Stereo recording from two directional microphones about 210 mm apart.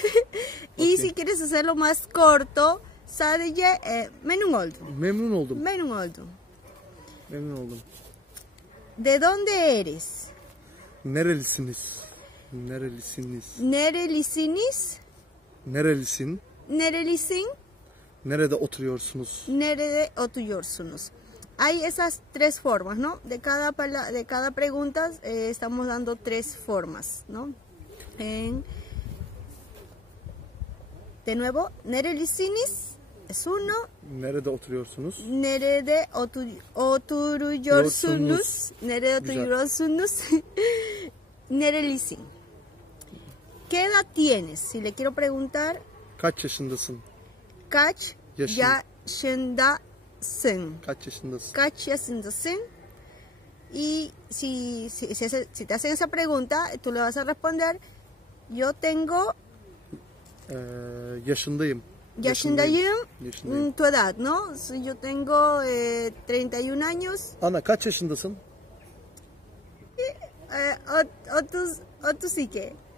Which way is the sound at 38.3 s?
20° left (ahead or behind).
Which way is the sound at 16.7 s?
20° left (ahead or behind).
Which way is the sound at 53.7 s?
20° left (ahead or behind).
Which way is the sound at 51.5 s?
20° left (ahead or behind).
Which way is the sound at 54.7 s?
20° left (ahead or behind).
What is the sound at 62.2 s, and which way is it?
Speech, 20° left (ahead or behind).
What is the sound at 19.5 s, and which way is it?
Speech, 20° left (ahead or behind).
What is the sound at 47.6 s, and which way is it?
A woman's voice, 15° left (ahead or behind).